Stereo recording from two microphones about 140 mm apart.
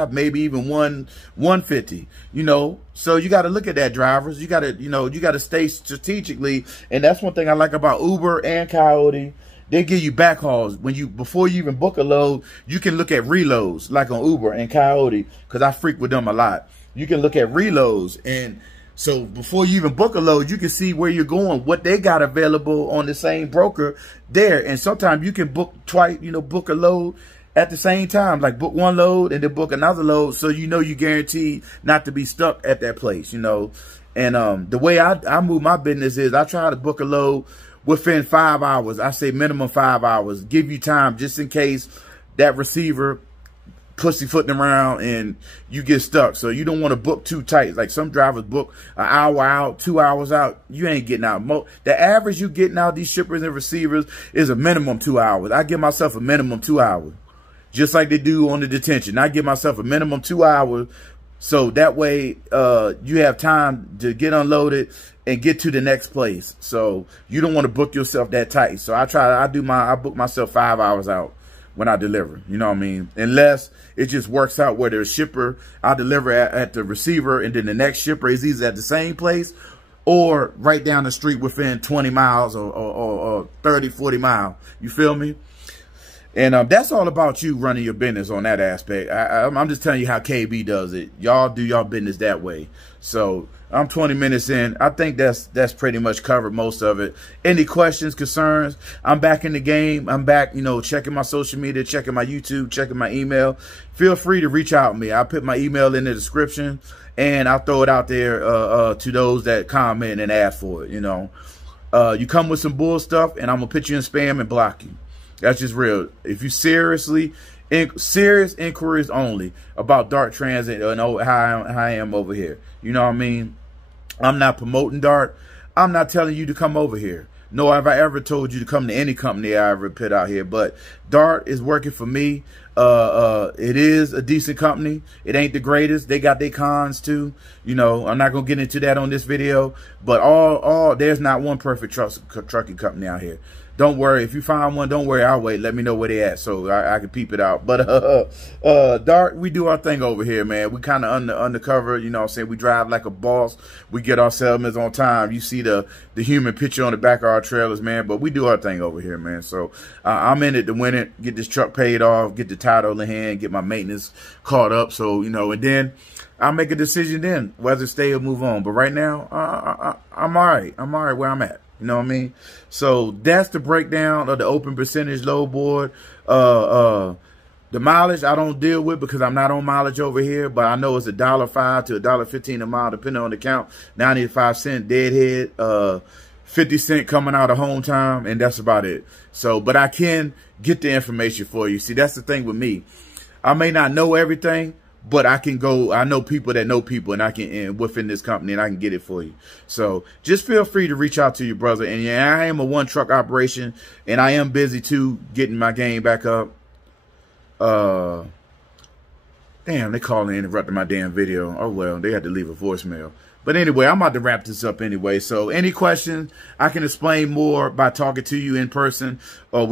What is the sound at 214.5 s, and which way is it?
Speech, centre (ahead or behind).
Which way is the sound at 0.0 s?
5° right (ahead or behind).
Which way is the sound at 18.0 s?
90° right.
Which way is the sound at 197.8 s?
5° right (ahead or behind).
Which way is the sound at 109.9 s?
5° right (ahead or behind).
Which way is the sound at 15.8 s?
10° right (ahead or behind).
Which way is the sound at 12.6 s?
10° right (ahead or behind).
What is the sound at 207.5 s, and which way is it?
Speech, 5° right (ahead or behind).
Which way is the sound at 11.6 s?
10° left (ahead or behind).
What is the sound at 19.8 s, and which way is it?
Speech, 20° right (ahead or behind).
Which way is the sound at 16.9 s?
10° left (ahead or behind).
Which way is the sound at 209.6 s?
5° right (ahead or behind).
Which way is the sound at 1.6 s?
10° right (ahead or behind).